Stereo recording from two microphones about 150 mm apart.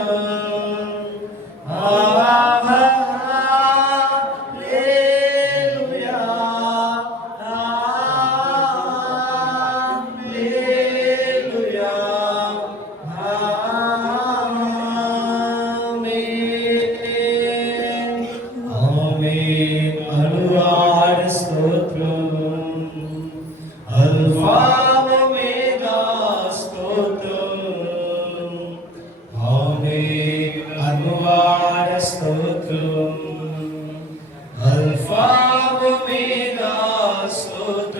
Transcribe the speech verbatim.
Alpha Omega Stotram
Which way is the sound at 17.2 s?
15° right (ahead or behind).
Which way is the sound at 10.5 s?
15° right (ahead or behind).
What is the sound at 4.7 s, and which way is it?
Singing, 15° right (ahead or behind).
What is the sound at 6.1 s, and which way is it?
Chant, 15° right (ahead or behind).